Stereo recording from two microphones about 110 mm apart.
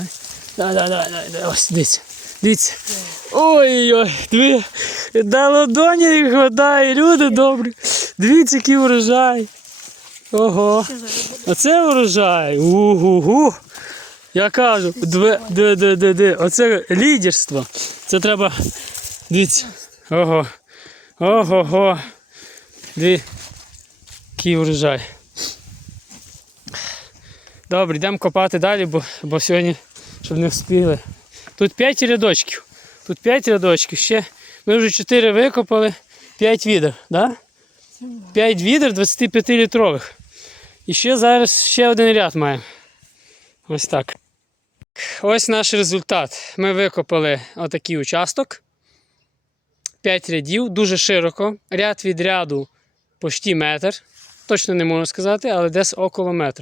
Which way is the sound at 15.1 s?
55° right (ahead or behind).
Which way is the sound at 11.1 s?
60° right (ahead or behind).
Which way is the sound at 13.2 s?
35° right (ahead or behind).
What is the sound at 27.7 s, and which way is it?
Speech, 15° right (ahead or behind).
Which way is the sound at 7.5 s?
30° right (ahead or behind).